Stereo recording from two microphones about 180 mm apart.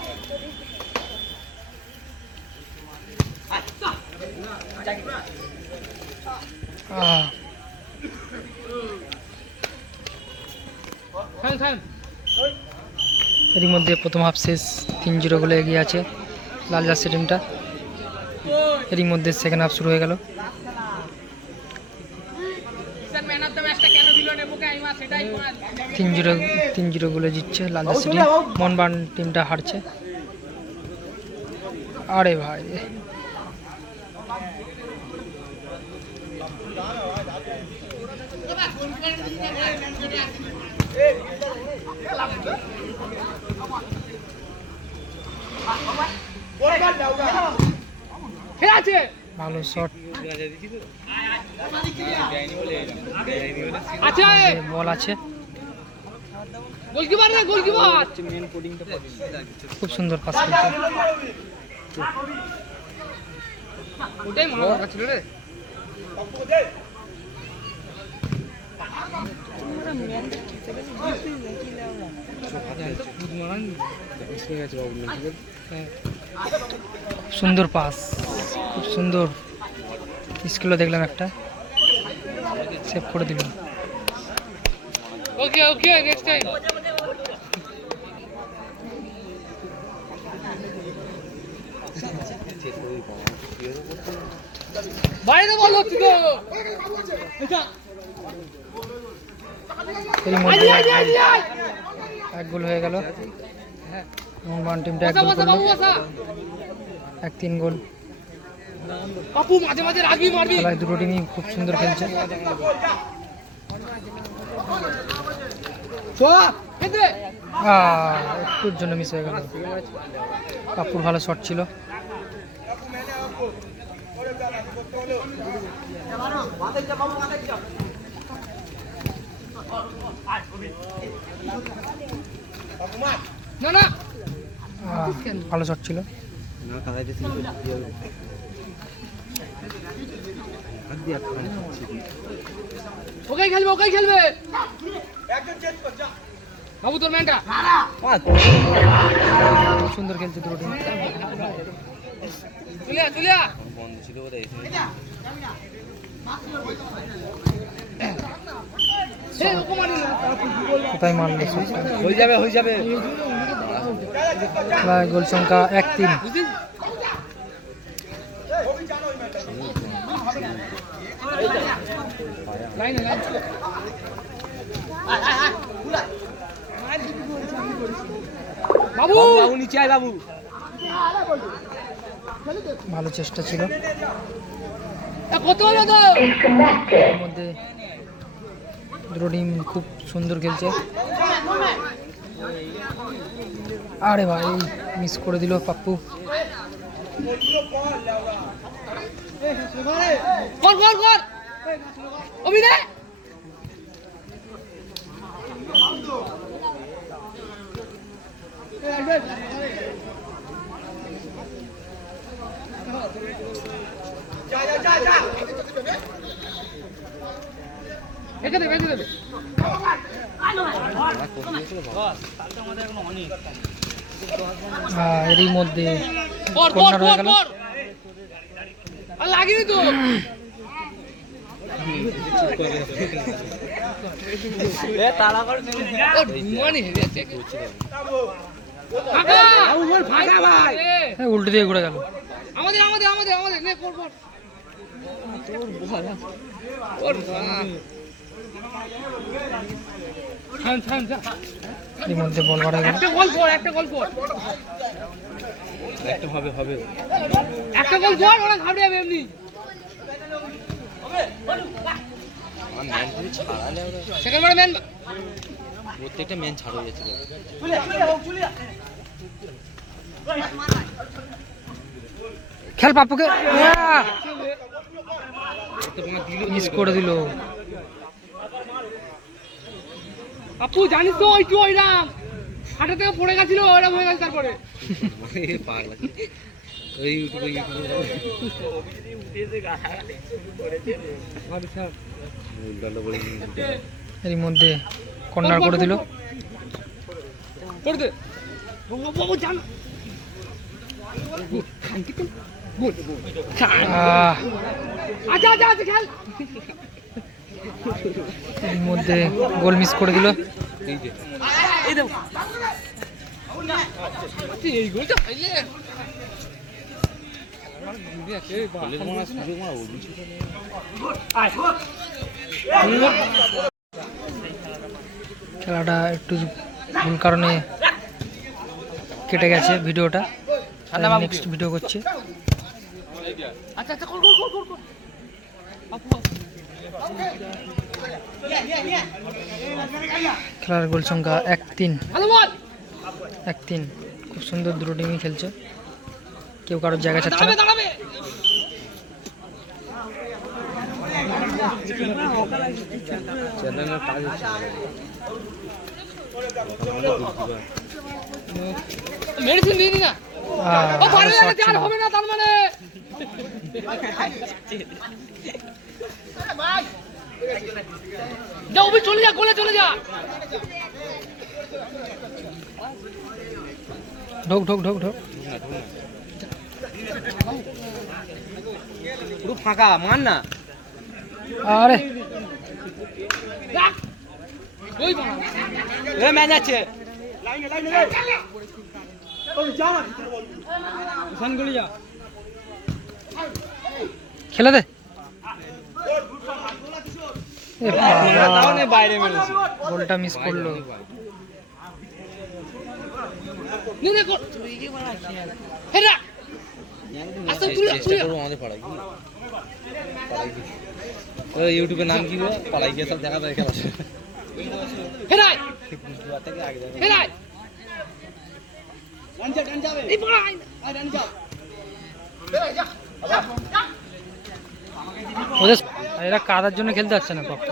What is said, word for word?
아. এর মধ্যে প্রথম হাফ শেষ তিন জিরো গোলে এগিয়ে আছে লাল জার্সি টিমটা। এর মধ্যে সেকেন্ড হাফ শুরু হয়ে গেল। তিন জিরো তিন জিরো গোলে জিতছে লাল জার্সি টিম। মোহনবাগান টিমটা হারছে। আরে ভাই ভালো শট বল আছে খুব সুন্দর পাস করছে। সুন্দর পাস খুব সুন্দর স্কিলও দেখলাম একটা সেভ করে দিল। ওকে ওকে নেক্সট টাইম বাইরে বল হচ্ছে তো এক গোল হয়ে গেল। মোহনবাগান টিমটা এক গোল এক তিন গোল। খেলায় দুটো টিমই খুব সুন্দর খেলছে। একটুর জন্য মিস হয়ে গেল। পাপুর ভালো শট ছিল। ভালো শট ছিল। ওকে খেলবে ওকে খেলবে বাবু তোর ম্যানটা সুন্দর খেলছে দুটো টিম। চলিয়া চলিয়া বন্ধ ছিল বোধহয় কোথায় মারলো হয়ে যাবে হয়ে যাবে। গোল সংখ্যা এক তিন। বাবু বাবু নিচে আয় বাবু। ভালো চেষ্টা ছিল। মধ্যে দুটো টিম খুব সুন্দর খেলছে। আরে ভাই মিস করে দিল পাপ্পু। এরই মধ্যে কর্নার হয়ে গেল। লাগেনি তো তাড়া করে উল্টে দিয়ে ঘুরে গেল আমাদের আমাদের আমাদের আমাদের নে কর কর তোর বল ওর থাম থাম যা এর মধ্যে বল মারা গেল একটা গোল কর একটা গোল কর একটা হবে হবে একটা গোল কর ওরা ঘাবড়ে যাবে এমনি হবে আমার ম্যান পুরো ছাড়ালে ওরা সেকেন্ড বার ম্যান প্রত্যেকটা ম্যান ছাড় হয়ে যাচ্ছে চলে চলে খেল পাপুকে মিস করে দিল আপু জানিস তো ওই তো ওইরা হাঁটা থেকে পড়ে গেছিল ওরা হয়ে গেছে তারপরে পাগলা ওই ইউটিউবে ইউটিউবে উঠেছে গাড়ি করেছে আর স্যার দল বলি এর মধ্যে কর্নার করে দিল করে দে বাবু জান গুড আচ্ছা আচ্ছা আচ্ছা খেল এর মধ্যে গোল মিস করে দিল এই যে এই দাও আচ্ছা এই গোলটা খাইলে খেলাটা একটু ভুল কারণে কেটে গেছে ভিডিওটা নেক্সট ভিডিও করছে আচ্ছা আচ্ছা কর কর কর কর খেলার গোল সংখ্যা এক তিন এক তিন খুব সুন্দর দুটো টিমই খেলছে কেউ কারোর জায়গা ছাড়ছে না মেডিসিন দিয়ে দি না ও পারে না হবে না তার মানে যাও ওই চলে যা গোলে চলে যা ঢোক ঢোক ঢোক ঢোক পুরো ফাঁকা মান না আরে ওই এ ম্যাচ আছে লাইনে লাইনে ওই যা না সান গলি যা খেলা দে এ বাবা না বাইরে মেরেছে গোলটা মিস করলো নে নে কর তুই কি মারা খেল হেরা আচ্ছা তুই তুই আমাদের পাড়াই কি পাড়াই কি ওই ইউটিউবে নাম কি গো পাড়াই কি সব দেখা যায় খেলা হেরা বুঝবা থেকে আগে যাবে হেরা ডান যা ডান যাবে এই পাড়াই আয় ডান যা হেরা যা যা ওদের এরা কাদার জন্য খেলতে যাচ্ছে না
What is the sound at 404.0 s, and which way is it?
A man's voice, 65° left (ahead or behind).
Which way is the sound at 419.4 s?
70° left (ahead or behind).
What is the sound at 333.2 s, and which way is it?
A man's voice, 40° left (ahead or behind).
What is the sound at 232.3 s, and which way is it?
Speech, 65° left (ahead or behind).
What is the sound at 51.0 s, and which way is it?
Speech, 65° left (ahead or behind).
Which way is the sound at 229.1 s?
60° left (ahead or behind).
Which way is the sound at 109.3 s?
55° left (ahead or behind).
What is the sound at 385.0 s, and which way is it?
Speech, 70° left (ahead or behind).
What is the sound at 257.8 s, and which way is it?
A man's voice, 65° left (ahead or behind).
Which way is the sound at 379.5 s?
60° left (ahead or behind).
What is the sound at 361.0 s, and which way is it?
Speech, 60° left (ahead or behind).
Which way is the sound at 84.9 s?
50° left (ahead or behind).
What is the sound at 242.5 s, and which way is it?
Speech, 70° left (ahead or behind).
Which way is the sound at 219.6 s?
15° right (ahead or behind).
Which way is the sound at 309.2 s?
15° left (ahead or behind).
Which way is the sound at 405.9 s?
50° left (ahead or behind).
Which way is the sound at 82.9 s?
5° left (ahead or behind).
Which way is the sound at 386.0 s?
50° left (ahead or behind).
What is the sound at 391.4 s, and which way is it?
Speech, 65° left (ahead or behind).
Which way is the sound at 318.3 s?
55° left (ahead or behind).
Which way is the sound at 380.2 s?
70° left (ahead or behind).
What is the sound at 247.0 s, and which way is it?
Speech, 65° left (ahead or behind).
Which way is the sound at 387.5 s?
65° left (ahead or behind).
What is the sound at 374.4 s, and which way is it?
Speech, 20° left (ahead or behind).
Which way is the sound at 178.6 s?
50° left (ahead or behind).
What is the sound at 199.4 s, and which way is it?
Speech, 55° left (ahead or behind).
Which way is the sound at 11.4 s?
45° left (ahead or behind).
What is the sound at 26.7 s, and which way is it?
A man's voice, 10° left (ahead or behind).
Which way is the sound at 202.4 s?
55° left (ahead or behind).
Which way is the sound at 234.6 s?
50° left (ahead or behind).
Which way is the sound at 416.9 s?
70° left (ahead or behind).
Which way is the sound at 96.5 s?
55° right (ahead or behind).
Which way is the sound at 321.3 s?
10° left (ahead or behind).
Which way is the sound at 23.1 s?
60° right (ahead or behind).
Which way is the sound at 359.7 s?
40° left (ahead or behind).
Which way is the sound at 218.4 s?
55° left (ahead or behind).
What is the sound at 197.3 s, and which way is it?
Speech, 55° right (ahead or behind).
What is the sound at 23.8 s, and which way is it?
Chatter, 60° right (ahead or behind).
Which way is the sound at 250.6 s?
70° left (ahead or behind).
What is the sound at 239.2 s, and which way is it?
Speech, 75° left (ahead or behind).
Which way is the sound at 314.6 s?
70° left (ahead or behind).